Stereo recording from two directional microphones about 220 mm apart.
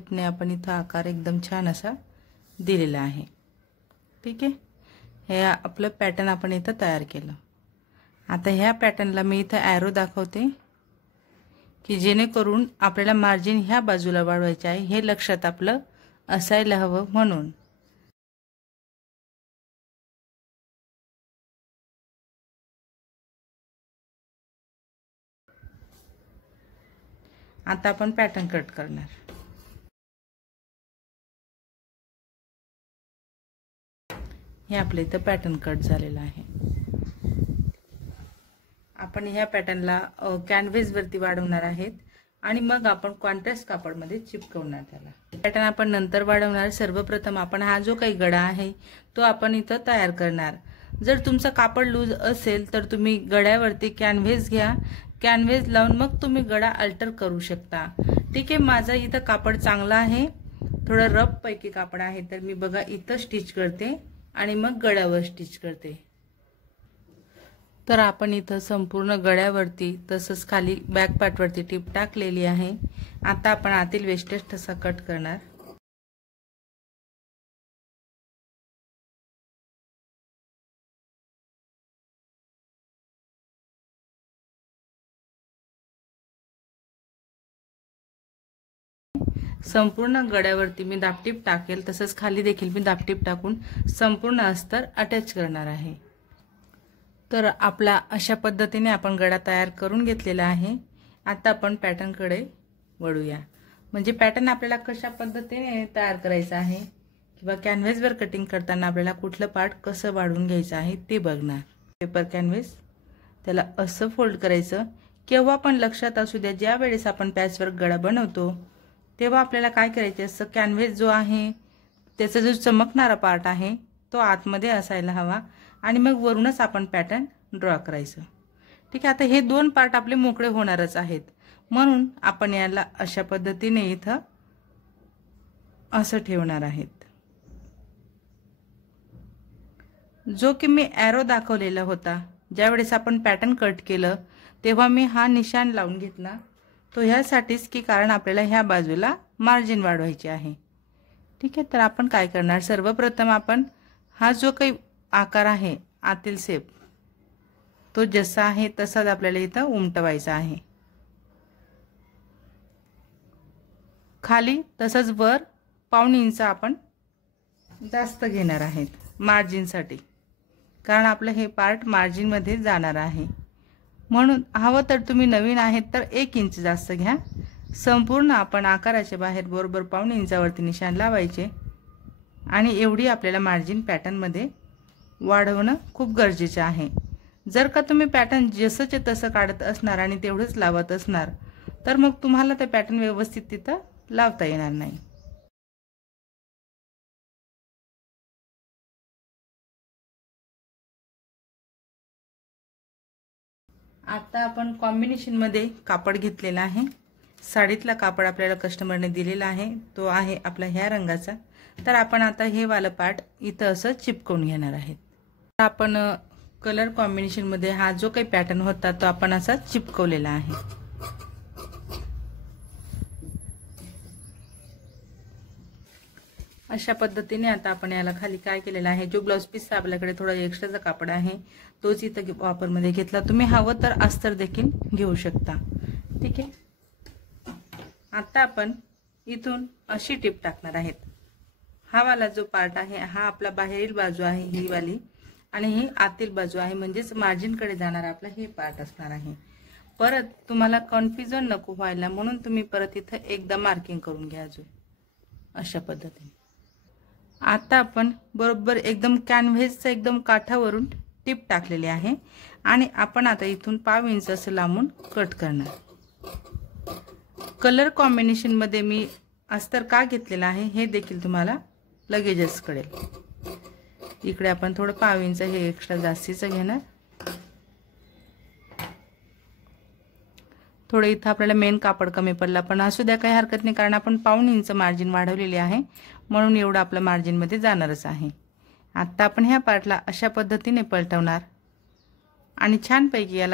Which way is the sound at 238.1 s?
45° left (ahead or behind).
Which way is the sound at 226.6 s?
45° left (ahead or behind).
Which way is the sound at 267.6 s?
50° left (ahead or behind).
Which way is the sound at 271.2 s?
50° left (ahead or behind).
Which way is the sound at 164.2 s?
45° left (ahead or behind).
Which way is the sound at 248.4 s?
45° left (ahead or behind).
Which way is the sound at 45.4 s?
50° left (ahead or behind).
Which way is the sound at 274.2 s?
50° left (ahead or behind).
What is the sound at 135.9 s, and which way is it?
Speech, 50° left (ahead or behind).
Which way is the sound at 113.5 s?
45° left (ahead or behind).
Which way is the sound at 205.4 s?
50° left (ahead or behind).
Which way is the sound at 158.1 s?
50° left (ahead or behind).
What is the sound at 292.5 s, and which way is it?
Speech, 50° left (ahead or behind).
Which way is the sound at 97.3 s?
40° left (ahead or behind).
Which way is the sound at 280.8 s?
50° left (ahead or behind).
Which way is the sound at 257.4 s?
45° left (ahead or behind).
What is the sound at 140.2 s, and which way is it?
A woman's voice, 45° left (ahead or behind).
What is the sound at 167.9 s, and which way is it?
A woman's voice, 50° left (ahead or behind).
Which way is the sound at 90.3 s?
50° left (ahead or behind).